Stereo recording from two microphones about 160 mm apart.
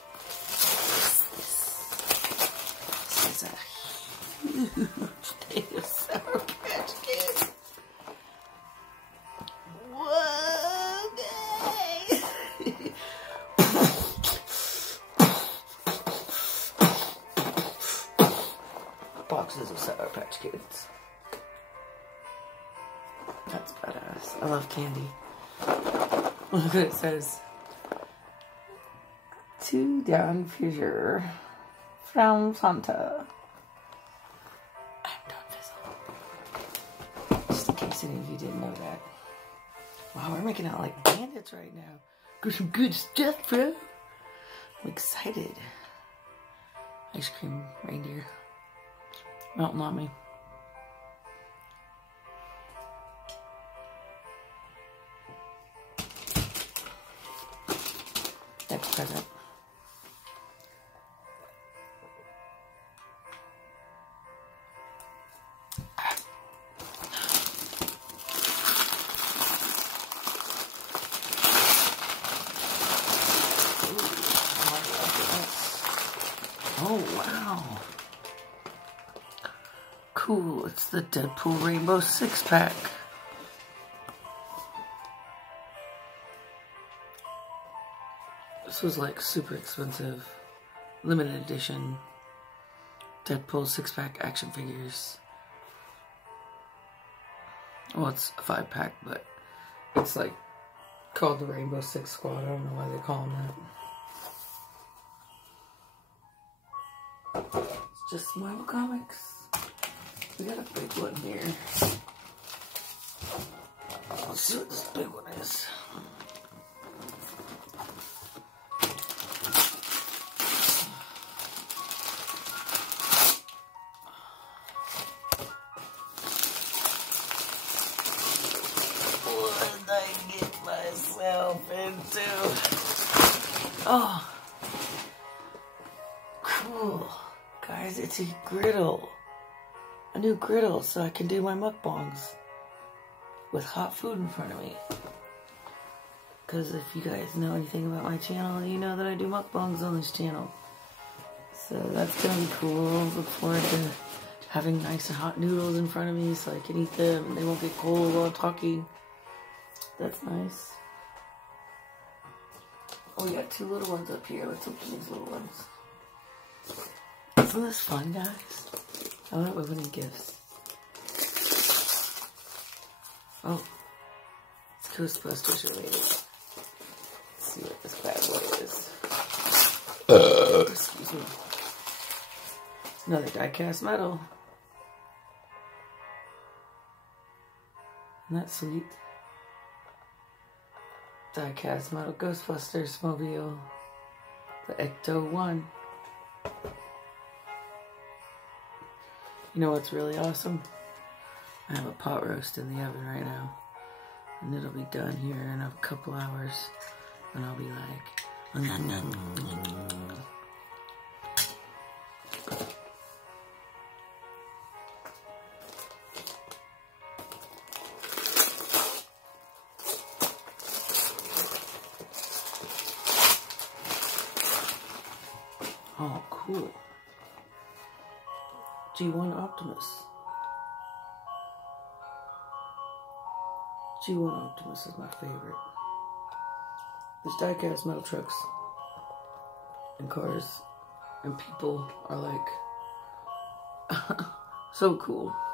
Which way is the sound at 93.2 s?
Centre (ahead or behind).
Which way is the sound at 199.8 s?
5° left (ahead or behind).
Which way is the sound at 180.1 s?
10° left (ahead or behind).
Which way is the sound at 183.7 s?
5° left (ahead or behind).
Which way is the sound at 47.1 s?
Centre (ahead or behind).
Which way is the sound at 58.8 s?
5° left (ahead or behind).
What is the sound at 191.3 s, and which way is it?
Speech, centre (ahead or behind).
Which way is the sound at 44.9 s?
Centre (ahead or behind).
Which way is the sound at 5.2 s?
Centre (ahead or behind).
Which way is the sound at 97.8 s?
5° left (ahead or behind).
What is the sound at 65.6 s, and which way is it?
Music, centre (ahead or behind).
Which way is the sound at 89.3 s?
Centre (ahead or behind).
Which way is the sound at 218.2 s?
15° left (ahead or behind).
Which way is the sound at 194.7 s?
5° left (ahead or behind).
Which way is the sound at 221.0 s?
20° left (ahead or behind).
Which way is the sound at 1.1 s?
Centre (ahead or behind).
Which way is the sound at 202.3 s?
10° left (ahead or behind).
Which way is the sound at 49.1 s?
Centre (ahead or behind).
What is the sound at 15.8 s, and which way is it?
Music, 5° left (ahead or behind).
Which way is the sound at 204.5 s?
5° left (ahead or behind).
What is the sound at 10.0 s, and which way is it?
Baby cry, centre (ahead or behind).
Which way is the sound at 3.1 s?
Centre (ahead or behind).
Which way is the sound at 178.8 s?
25° left (ahead or behind).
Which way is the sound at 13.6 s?
Centre (ahead or behind).